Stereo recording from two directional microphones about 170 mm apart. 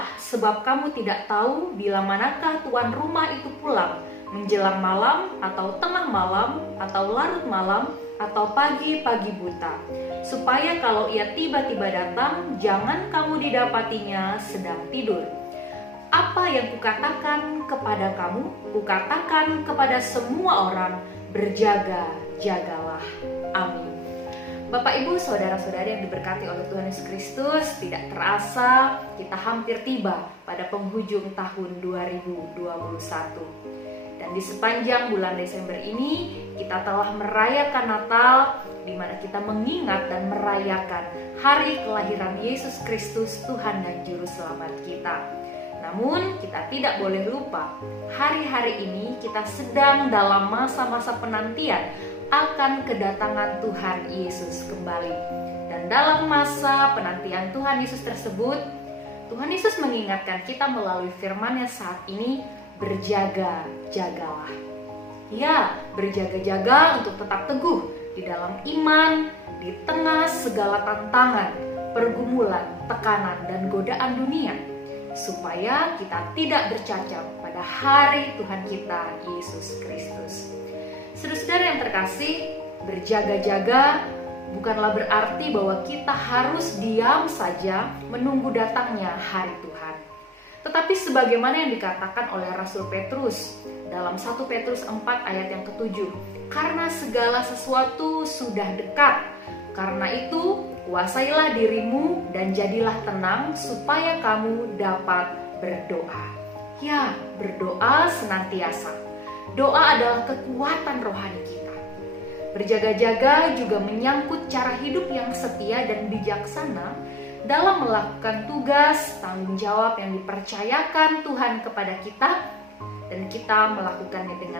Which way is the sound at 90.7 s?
15° left (ahead or behind).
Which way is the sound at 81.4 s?
15° left (ahead or behind).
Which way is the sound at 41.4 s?
15° left (ahead or behind).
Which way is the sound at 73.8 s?
15° left (ahead or behind).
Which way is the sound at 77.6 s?
15° left (ahead or behind).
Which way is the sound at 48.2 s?
10° left (ahead or behind).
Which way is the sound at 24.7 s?
15° left (ahead or behind).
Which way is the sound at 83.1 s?
15° left (ahead or behind).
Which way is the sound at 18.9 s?
15° left (ahead or behind).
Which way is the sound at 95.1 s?
15° left (ahead or behind).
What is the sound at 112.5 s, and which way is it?
A woman's voice, 15° left (ahead or behind).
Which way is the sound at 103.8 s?
15° left (ahead or behind).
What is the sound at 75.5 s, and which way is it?
A woman's voice, 15° left (ahead or behind).